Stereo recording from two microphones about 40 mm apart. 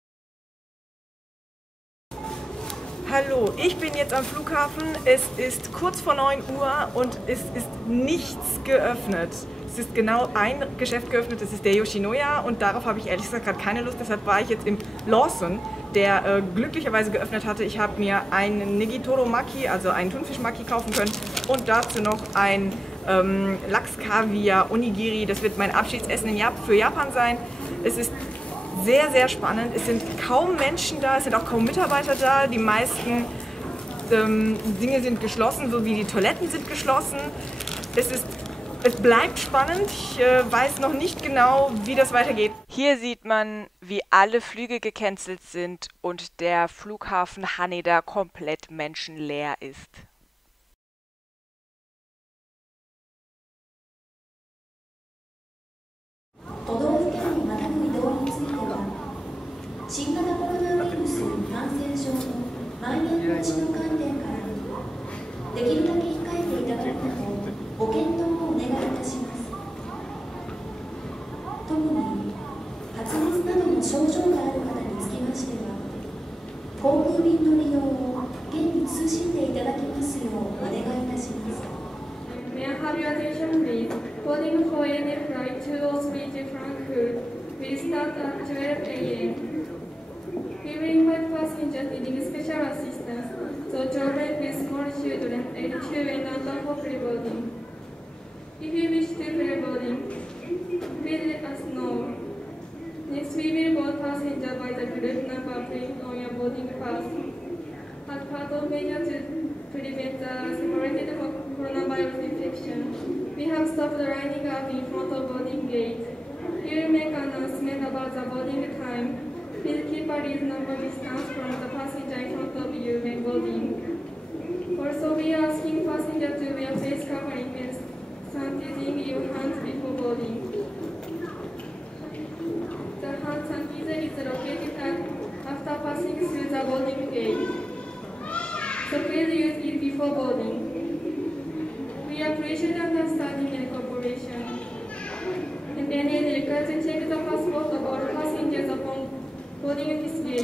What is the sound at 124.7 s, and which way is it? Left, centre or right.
A woman's voice, left.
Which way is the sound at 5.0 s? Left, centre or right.
Centre.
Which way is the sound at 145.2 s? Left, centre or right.
Left.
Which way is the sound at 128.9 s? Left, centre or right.
Left.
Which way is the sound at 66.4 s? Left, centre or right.
Centre.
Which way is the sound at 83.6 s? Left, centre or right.
Centre.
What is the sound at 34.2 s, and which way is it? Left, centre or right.
Speech, centre.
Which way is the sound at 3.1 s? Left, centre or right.
Centre.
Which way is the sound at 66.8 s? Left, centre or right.
Left.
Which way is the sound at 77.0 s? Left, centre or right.
Centre.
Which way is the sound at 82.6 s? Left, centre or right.
Centre.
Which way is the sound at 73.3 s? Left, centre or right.
Centre.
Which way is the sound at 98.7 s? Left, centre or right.
Centre.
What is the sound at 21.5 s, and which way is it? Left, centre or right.
Speech, centre.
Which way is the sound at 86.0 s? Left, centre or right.
Centre.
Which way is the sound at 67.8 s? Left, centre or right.
Centre.